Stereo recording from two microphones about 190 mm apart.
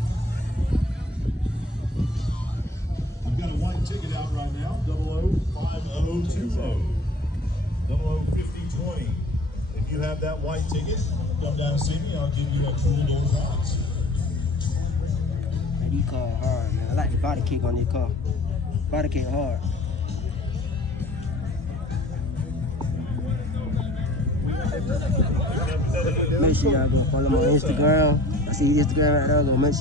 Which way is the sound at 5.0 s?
15° left (ahead or behind).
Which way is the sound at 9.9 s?
45° left (ahead or behind).